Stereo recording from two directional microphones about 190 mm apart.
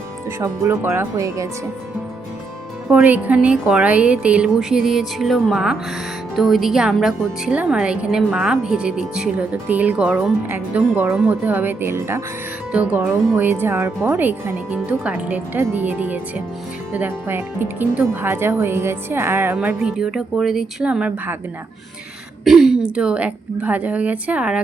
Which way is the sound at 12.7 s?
10° right (ahead or behind).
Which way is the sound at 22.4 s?
Centre (ahead or behind).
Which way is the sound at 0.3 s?
15° right (ahead or behind).